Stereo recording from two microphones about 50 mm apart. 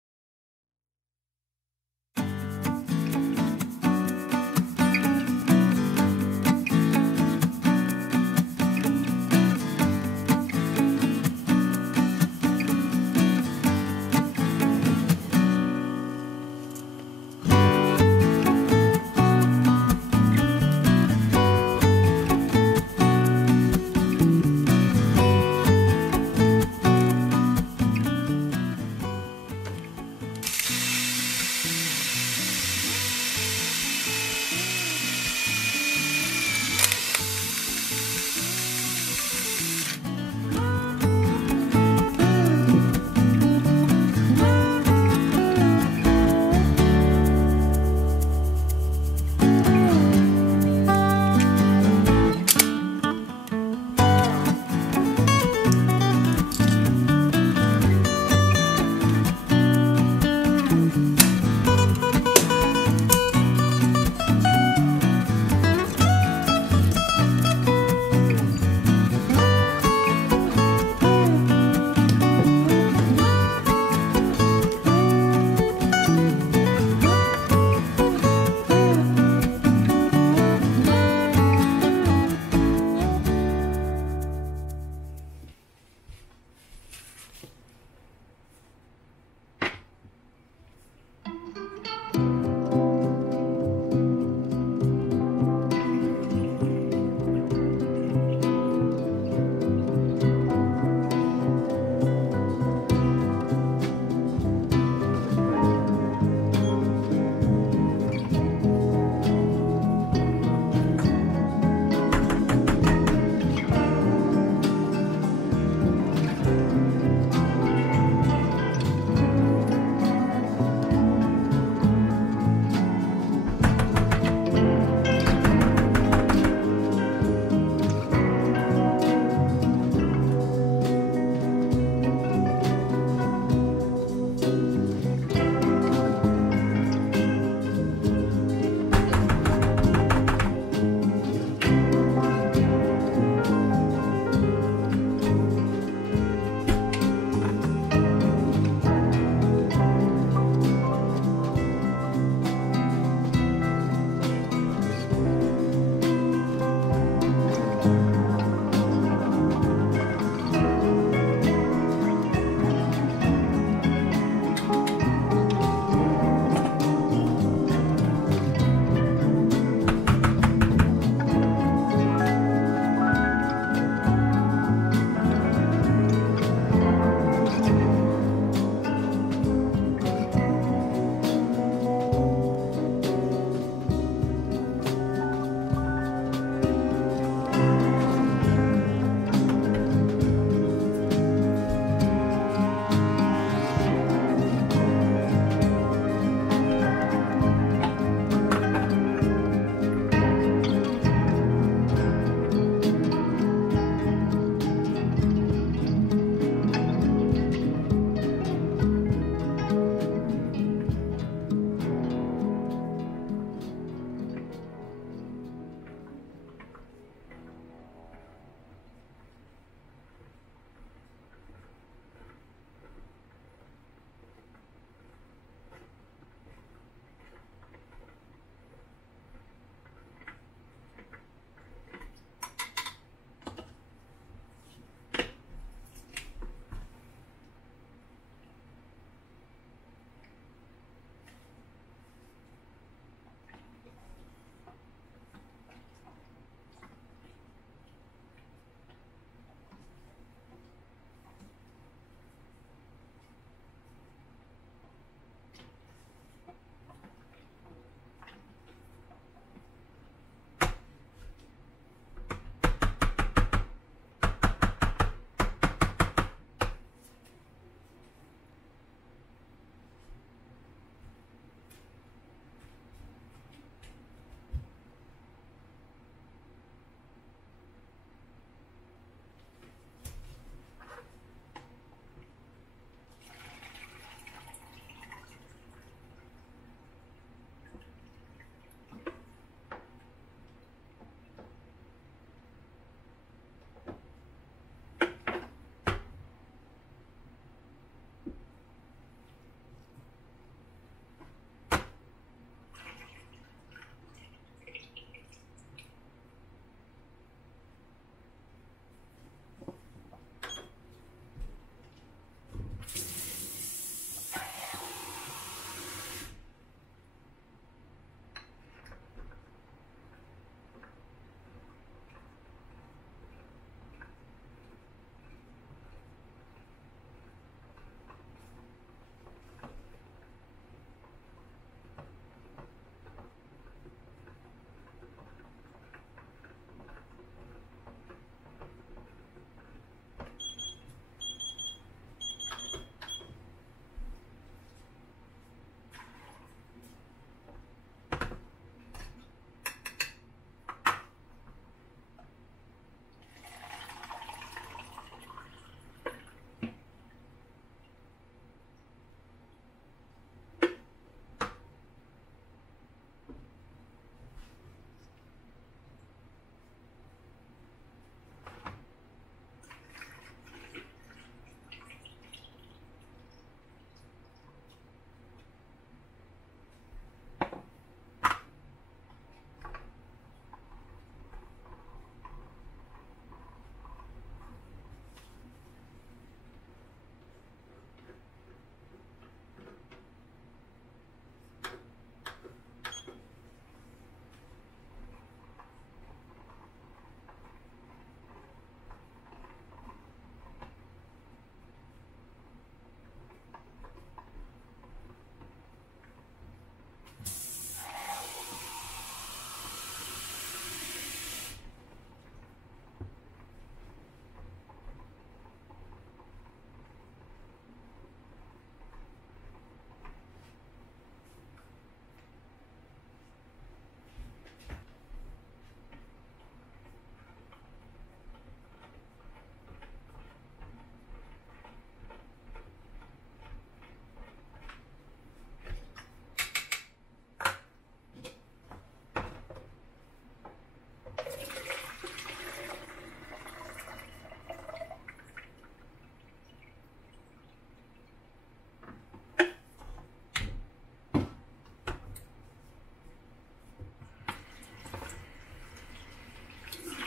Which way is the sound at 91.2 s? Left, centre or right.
Centre.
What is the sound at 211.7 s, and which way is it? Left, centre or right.
Music, centre.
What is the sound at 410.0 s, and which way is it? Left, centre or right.
Water, centre.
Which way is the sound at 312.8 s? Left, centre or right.
Right.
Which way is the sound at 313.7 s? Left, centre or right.
Right.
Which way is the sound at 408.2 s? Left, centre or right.
Centre.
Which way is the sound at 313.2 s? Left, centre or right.
Centre.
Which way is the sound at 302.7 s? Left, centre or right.
Right.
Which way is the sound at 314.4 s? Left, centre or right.
Centre.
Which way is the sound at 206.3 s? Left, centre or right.
Centre.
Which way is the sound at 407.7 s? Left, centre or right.
Right.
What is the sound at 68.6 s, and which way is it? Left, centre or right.
Music, centre.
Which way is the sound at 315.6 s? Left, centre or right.
Centre.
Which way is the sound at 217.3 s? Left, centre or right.
Centre.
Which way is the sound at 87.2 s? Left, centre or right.
Right.